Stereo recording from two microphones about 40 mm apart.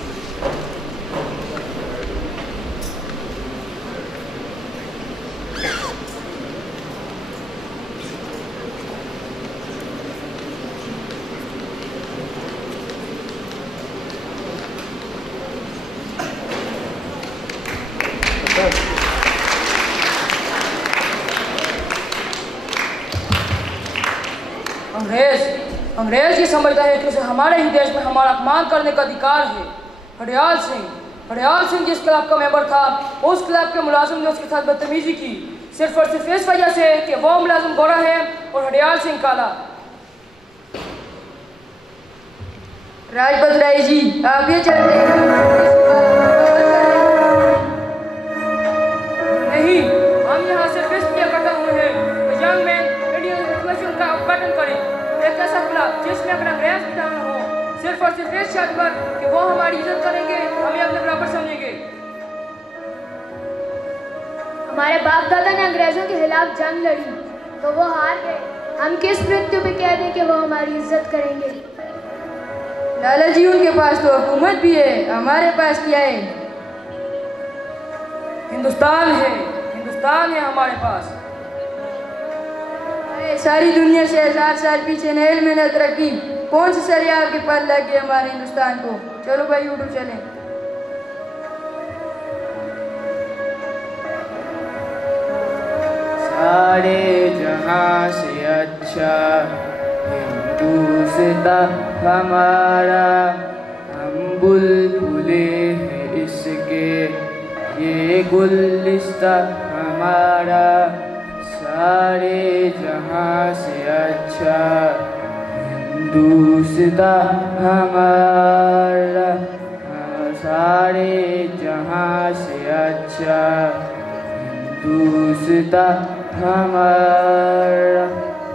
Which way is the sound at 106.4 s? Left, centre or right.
Centre.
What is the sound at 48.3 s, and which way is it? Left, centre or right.
Music, centre.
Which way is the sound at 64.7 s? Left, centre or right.
Centre.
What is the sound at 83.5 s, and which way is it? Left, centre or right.
A woman's voice, centre.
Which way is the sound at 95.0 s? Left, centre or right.
Centre.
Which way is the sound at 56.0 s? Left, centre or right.
Centre.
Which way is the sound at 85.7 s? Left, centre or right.
Centre.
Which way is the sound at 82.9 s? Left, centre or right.
Centre.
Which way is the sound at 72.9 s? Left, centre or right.
Centre.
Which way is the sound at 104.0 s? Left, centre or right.
Right.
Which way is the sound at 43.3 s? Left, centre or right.
Centre.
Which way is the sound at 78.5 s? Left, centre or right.
Centre.